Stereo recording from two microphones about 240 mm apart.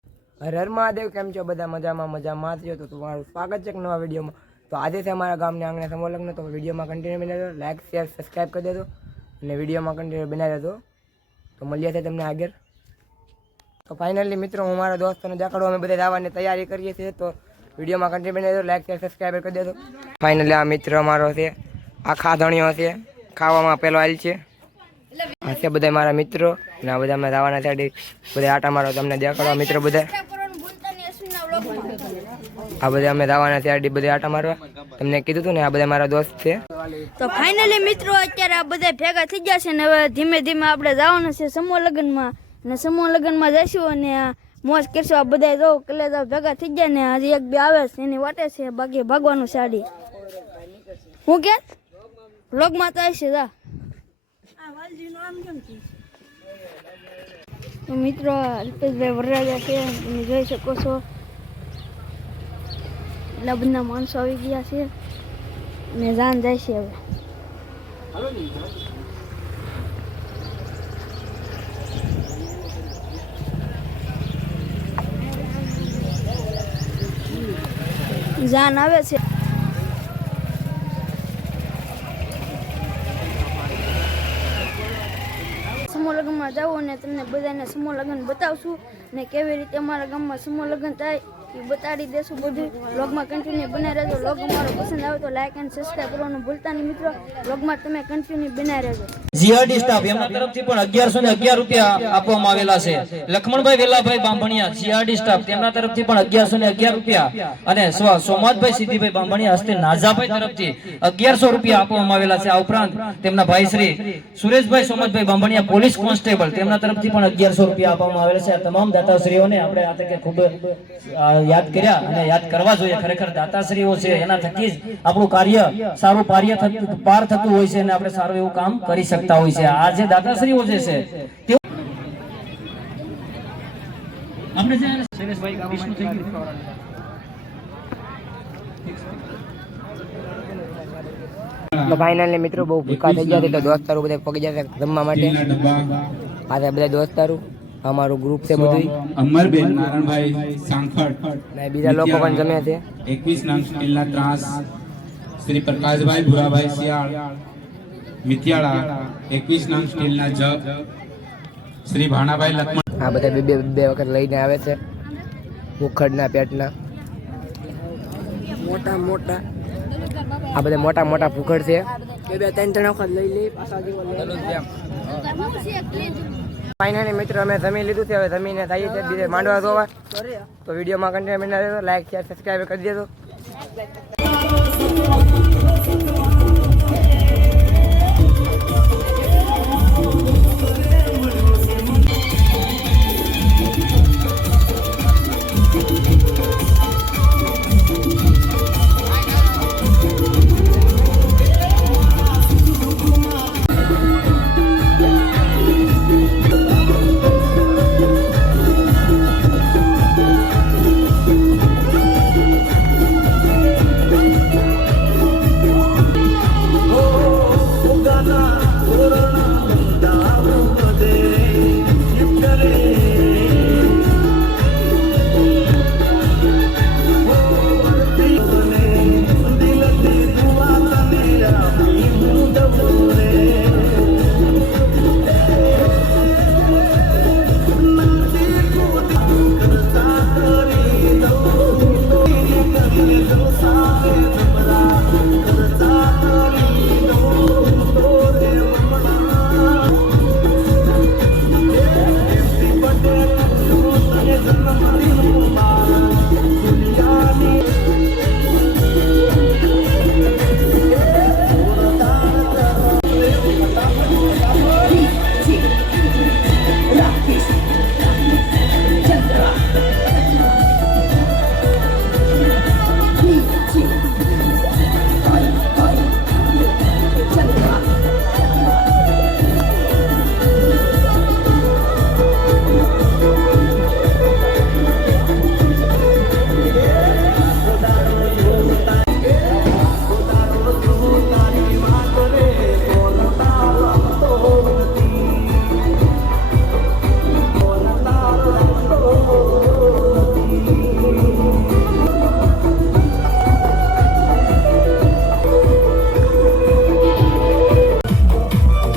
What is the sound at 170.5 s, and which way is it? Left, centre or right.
Speech, centre.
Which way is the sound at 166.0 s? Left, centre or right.
Centre.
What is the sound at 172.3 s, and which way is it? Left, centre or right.
Speech, left.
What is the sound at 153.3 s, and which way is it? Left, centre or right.
A man's voice, centre.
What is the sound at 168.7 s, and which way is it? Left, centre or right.
Speech, left.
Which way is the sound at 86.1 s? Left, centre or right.
Centre.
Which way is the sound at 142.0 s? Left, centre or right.
Centre.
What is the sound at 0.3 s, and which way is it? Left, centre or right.
A man's voice, centre.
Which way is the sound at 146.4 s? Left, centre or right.
Centre.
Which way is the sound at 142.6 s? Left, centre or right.
Centre.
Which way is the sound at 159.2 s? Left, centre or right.
Centre.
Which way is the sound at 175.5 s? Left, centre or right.
Right.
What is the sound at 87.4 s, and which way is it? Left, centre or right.
A woman's voice, centre.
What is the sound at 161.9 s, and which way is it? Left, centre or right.
A man's voice, centre.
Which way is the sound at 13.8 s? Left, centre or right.
Centre.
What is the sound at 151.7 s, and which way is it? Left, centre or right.
A man's voice, centre.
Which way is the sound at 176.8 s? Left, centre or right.
Centre.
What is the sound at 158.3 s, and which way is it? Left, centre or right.
A man's voice, centre.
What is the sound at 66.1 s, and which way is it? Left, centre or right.
Speech, centre.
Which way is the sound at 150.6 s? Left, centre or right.
Right.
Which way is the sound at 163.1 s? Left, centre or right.
Centre.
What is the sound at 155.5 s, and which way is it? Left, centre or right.
Speech, left.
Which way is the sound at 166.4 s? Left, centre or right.
Centre.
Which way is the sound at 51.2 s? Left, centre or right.
Centre.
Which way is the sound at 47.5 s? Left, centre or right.
Centre.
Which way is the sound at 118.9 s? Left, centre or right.
Left.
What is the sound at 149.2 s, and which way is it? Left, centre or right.
A man's voice, centre.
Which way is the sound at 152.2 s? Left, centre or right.
Centre.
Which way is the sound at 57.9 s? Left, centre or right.
Centre.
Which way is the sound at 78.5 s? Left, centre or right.
Left.